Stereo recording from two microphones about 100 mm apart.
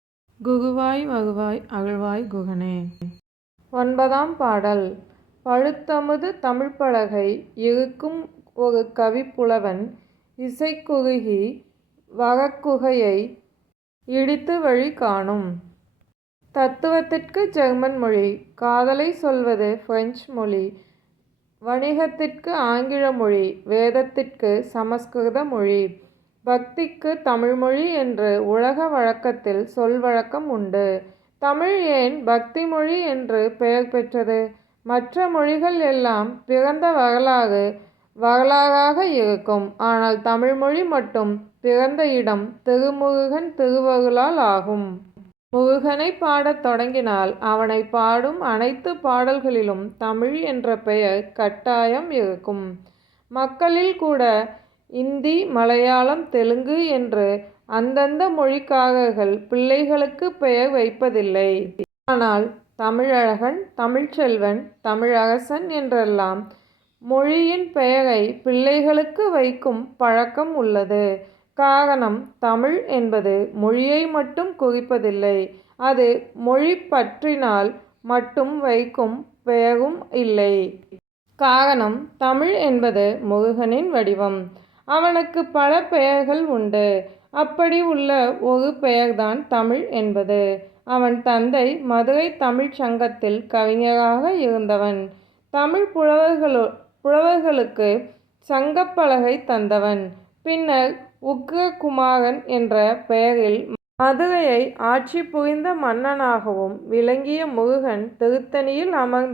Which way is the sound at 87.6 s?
55° right (ahead or behind).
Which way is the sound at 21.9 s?
35° right (ahead or behind).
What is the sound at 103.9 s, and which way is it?
Speech, 20° right (ahead or behind).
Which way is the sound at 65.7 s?
40° right (ahead or behind).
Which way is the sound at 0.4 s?
70° right (ahead or behind).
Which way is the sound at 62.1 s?
35° right (ahead or behind).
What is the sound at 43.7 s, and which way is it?
A woman's voice, 35° right (ahead or behind).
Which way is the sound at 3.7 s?
35° right (ahead or behind).